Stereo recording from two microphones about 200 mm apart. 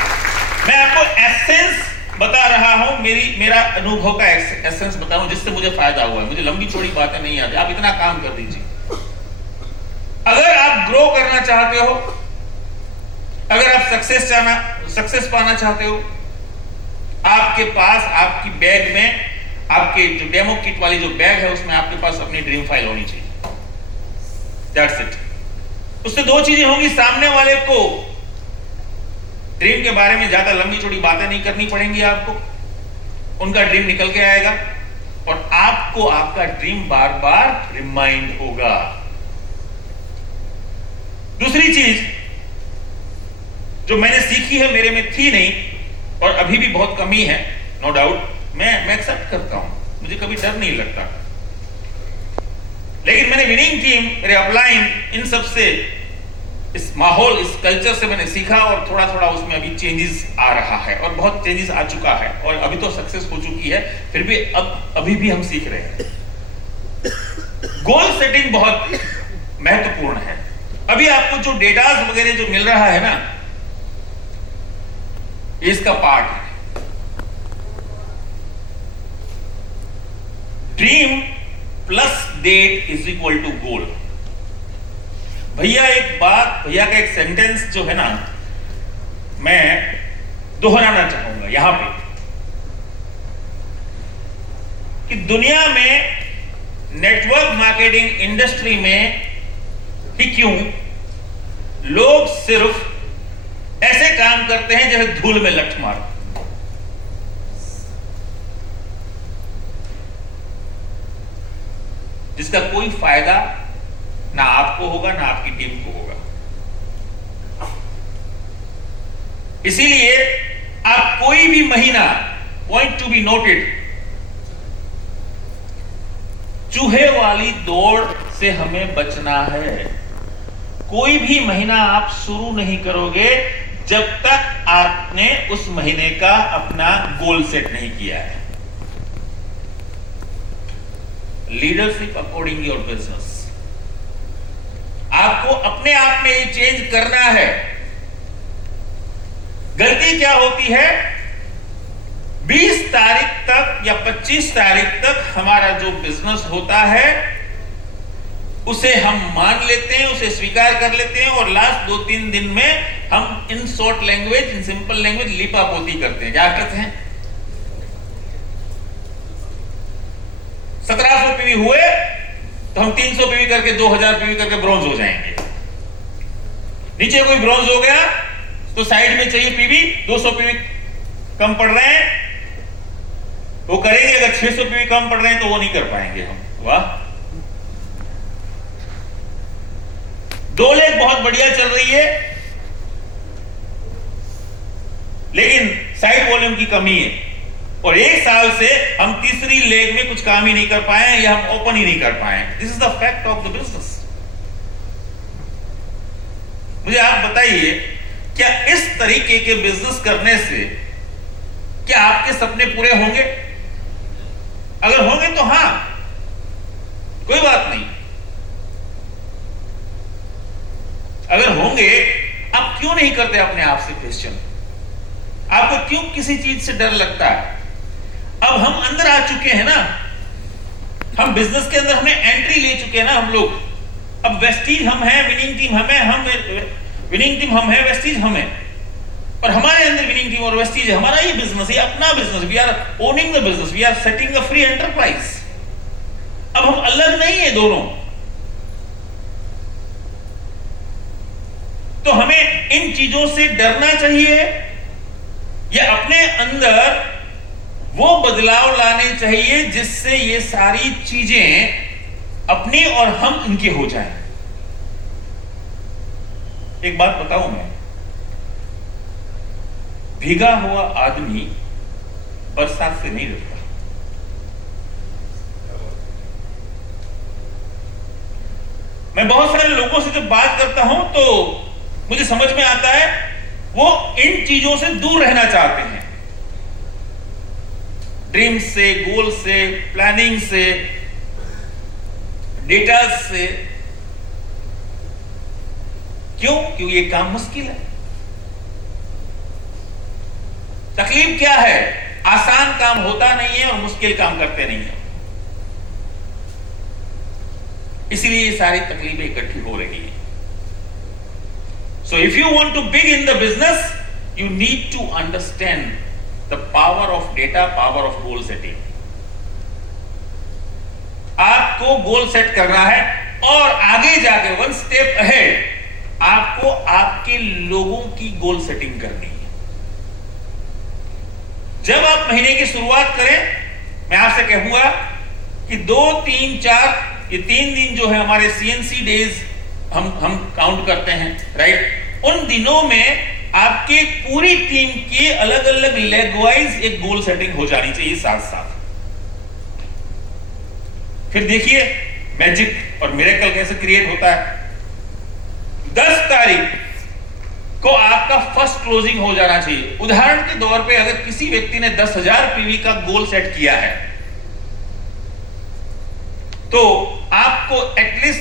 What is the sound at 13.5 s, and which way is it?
A man's voice, 50° left (ahead or behind).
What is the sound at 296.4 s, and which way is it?
A man's voice, 50° left (ahead or behind).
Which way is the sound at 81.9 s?
45° left (ahead or behind).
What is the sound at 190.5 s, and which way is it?
A man's voice, 35° left (ahead or behind).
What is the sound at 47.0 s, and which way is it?
A man's voice, 45° left (ahead or behind).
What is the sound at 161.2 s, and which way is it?
A man's voice, 50° left (ahead or behind).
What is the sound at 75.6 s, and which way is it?
A man's voice, 45° left (ahead or behind).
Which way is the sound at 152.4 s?
45° left (ahead or behind).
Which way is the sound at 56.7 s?
50° left (ahead or behind).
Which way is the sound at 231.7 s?
45° left (ahead or behind).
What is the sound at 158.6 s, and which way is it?
A man's voice, 45° left (ahead or behind).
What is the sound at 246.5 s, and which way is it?
A man's voice, 45° left (ahead or behind).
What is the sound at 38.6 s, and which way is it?
A man's voice, 45° left (ahead or behind).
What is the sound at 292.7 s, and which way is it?
A man's voice, 50° left (ahead or behind).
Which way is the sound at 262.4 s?
40° left (ahead or behind).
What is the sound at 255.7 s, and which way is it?
A man's voice, 45° left (ahead or behind).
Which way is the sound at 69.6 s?
50° left (ahead or behind).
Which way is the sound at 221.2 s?
50° left (ahead or behind).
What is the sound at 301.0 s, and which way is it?
A man's voice, 50° left (ahead or behind).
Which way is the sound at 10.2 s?
45° left (ahead or behind).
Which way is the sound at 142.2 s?
45° left (ahead or behind).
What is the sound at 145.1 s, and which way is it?
A man's voice, 45° left (ahead or behind).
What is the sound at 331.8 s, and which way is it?
A man's voice, 45° left (ahead or behind).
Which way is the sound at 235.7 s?
40° left (ahead or behind).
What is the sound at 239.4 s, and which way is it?
Speech, 45° left (ahead or behind).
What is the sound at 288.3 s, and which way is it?
A man's voice, 50° left (ahead or behind).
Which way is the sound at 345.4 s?
40° left (ahead or behind).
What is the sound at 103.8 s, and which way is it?
A man's voice, 50° left (ahead or behind).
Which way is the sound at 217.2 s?
50° left (ahead or behind).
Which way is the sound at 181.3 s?
40° left (ahead or behind).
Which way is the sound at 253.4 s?
45° left (ahead or behind).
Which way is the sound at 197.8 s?
40° left (ahead or behind).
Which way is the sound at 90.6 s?
45° left (ahead or behind).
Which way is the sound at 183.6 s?
40° left (ahead or behind).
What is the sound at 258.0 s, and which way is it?
A man's voice, 45° left (ahead or behind).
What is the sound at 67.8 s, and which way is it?
A man's voice, 50° left (ahead or behind).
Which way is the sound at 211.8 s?
50° left (ahead or behind).